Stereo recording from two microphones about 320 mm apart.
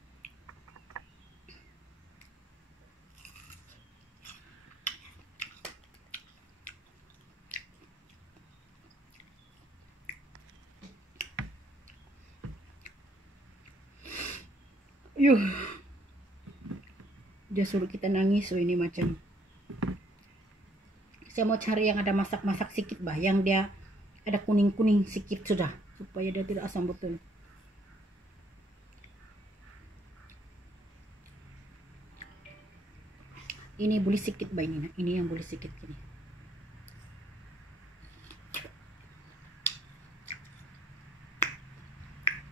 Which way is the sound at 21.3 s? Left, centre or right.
Right.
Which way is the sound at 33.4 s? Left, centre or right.
Right.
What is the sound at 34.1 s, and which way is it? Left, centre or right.
Speech, right.